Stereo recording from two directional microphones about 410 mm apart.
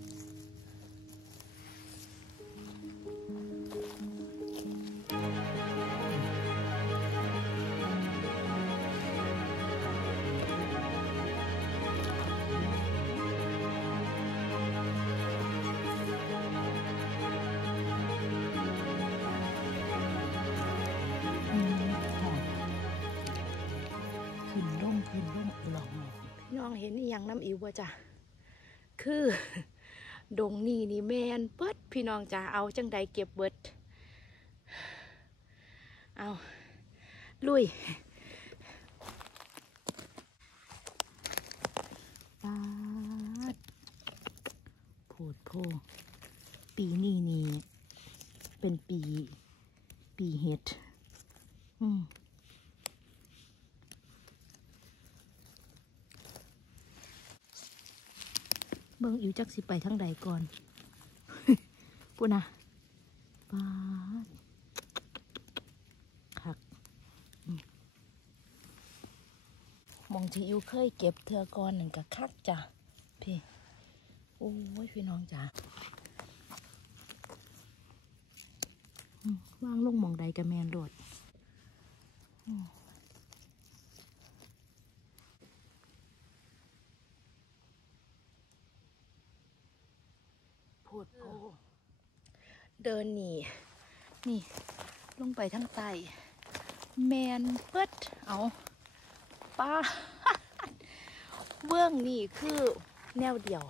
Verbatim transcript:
พี่น้องเห็นอีหยังน้ำอิ๋วบ่จ้ะคือดงนี่นี่แมนเบิดพี่น้องจ้ะเอาจังใดเก็บเบิดเอาลุยปาดโพดโพปีนี้นี่เป็นปีปีเห็ดอืมเบิ่งอิ๋วจักสิไปทั้งใดก่อนพูดนะปาดคักมองที่อิ๋วเคยเก็บเทือก่อนนั่นก็คักจ้ะพี่โอ้ยพี่น้องจ้ะวางลงมองใดกับแมนโดดพูดโอ้เดินหนีนี่ลงไปทั้งใต้แมนเปิดเอาป้าเบื้องนี่คือแนวเดียว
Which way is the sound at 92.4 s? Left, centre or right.
Centre.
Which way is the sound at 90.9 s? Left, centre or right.
Centre.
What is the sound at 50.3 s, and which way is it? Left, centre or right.
Speech, centre.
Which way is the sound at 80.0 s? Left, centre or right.
Centre.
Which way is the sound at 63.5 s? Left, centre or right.
Centre.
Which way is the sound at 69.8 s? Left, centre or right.
Centre.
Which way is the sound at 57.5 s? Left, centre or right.
Left.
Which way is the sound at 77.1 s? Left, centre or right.
Centre.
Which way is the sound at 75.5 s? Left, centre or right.
Centre.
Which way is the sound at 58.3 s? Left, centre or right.
Centre.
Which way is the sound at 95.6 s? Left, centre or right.
Centre.